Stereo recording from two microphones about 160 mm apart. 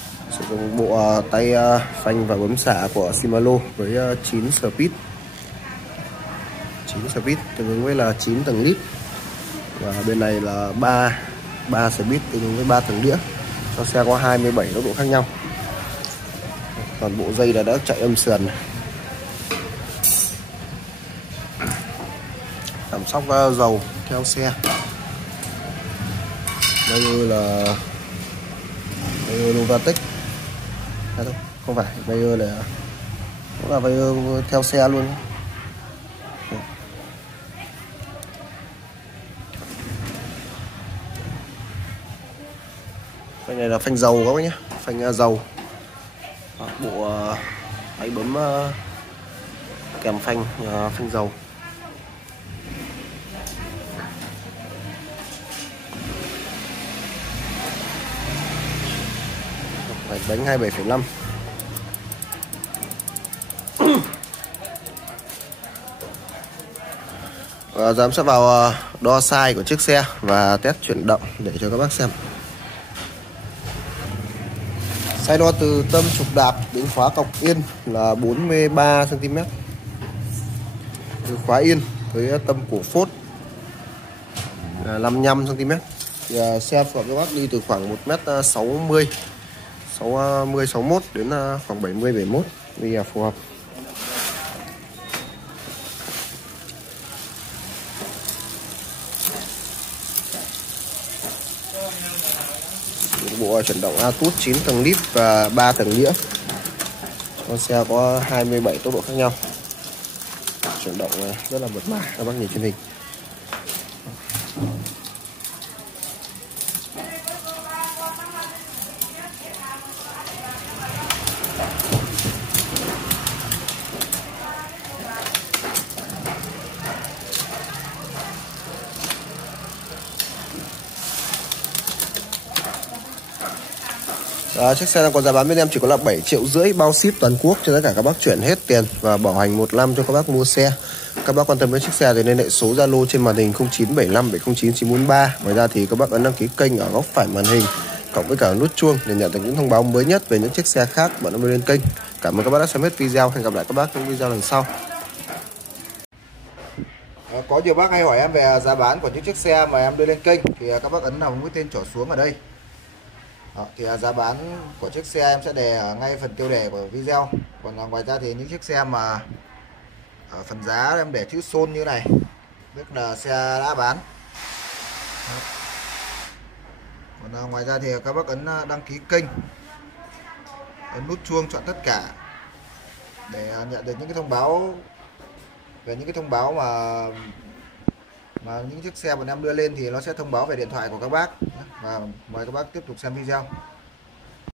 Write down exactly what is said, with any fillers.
Sử dụng bộ uh, tay uh, phanh và bấm xả của Shimano với uh, chín speed, chín speed tương ứng với là chín tầng lít, và bên này là ba ba speed tương ứng với ba tầng đĩa. Cho xe có hai mươi bảy tốc độ khác nhau. Toàn bộ dây là đã chạy âm sườn. Giảm sóc uh, dầu theo xe. Đây là Bayer Novatec. À, đâu, không phải, Bayer là cũng là Bayer theo xe luôn. Phanh này là phanh dầu các bác nhé, phanh uh, dầu. À, bộ uh, máy bấm uh, kèm phanh uh, phanh dầu. Bánh hai mươi bảy phẩy năm. Và giám sát vào đo size của chiếc xe và test chuyển động để cho các bác xem. Size đo từ tâm trục đạp đến khóa cọc yên là bốn mươi ba xăng ti mét. Từ khóa yên với tâm cổ phốt là năm mươi lăm xăng ti mét. Thì xe phù hợp các bác đi từ khoảng một mét sáu mươi, sáu mươi sáu mươi mốt đến khoảng bảy mươi bảy mươi mốt thì là phù hợp. Bộ chuyển động Atus chín tầng lít và ba tầng đĩa. Con xe có hai mươi bảy tốc độ khác nhau. Chuyển động rất là mượt mà, các bác nhìn trên hình. À, chiếc xe còn giá bán bên em chỉ có là bảy triệu rưỡi bao ship toàn quốc cho tất cả các bác chuyển hết tiền và bảo hành một năm cho các bác mua xe. Các bác quan tâm đến chiếc xe thì liên hệ số Zalo trên màn hình không chín bảy năm bảy không chín chín bốn ba. Ngoài ra thì các bác ấn đăng ký kênh ở góc phải màn hình cộng với cả nút chuông để nhận được những thông báo mới nhất về những chiếc xe khác bạn đã mới lên kênh. Cảm ơn các bác đã xem hết video. Hẹn gặp lại các bác trong video lần sau. À, có nhiều bác hay hỏi em về giá bán của những chiếc xe mà em đưa lên kênh thì các bác ấn vào mũi tên trỏ xuống ở đây. Đó, thì giá bán của chiếc xe em sẽ đề ở ngay phần tiêu đề của video. Còn ngoài ra thì những chiếc xe mà ở phần giá em để chữ Son như này, tức là xe đã bán. Đó. Còn ngoài ra thì các bác ấn đăng ký kênh, ấn nút chuông chọn tất cả để nhận được những cái thông báo về những cái thông báo mà mà những chiếc xe bọn em đưa lên thì nó sẽ thông báo về điện thoại của các bác. Và mời các bác tiếp tục xem video.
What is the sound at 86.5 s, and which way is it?
Speech, 50° right (ahead or behind).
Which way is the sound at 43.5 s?
Centre (ahead or behind).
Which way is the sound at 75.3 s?
Centre (ahead or behind).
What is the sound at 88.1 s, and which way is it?
Speech, 5° right (ahead or behind).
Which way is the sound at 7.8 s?
10° left (ahead or behind).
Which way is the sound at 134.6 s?
Centre (ahead or behind).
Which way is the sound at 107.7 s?
20° left (ahead or behind).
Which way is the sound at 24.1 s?
40° right (ahead or behind).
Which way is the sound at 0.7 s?
Centre (ahead or behind).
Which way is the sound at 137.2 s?
35° left (ahead or behind).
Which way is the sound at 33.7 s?
20° right (ahead or behind).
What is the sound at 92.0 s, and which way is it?
Speech, 20° left (ahead or behind).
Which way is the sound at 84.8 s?
5° left (ahead or behind).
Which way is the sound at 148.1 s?
Centre (ahead or behind).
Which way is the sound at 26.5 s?
45° right (ahead or behind).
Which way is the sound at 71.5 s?
45° right (ahead or behind).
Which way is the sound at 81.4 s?
5° left (ahead or behind).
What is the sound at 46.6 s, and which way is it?
Speech, 10° right (ahead or behind).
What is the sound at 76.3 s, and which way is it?
Speech, 20° left (ahead or behind).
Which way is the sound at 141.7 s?
Centre (ahead or behind).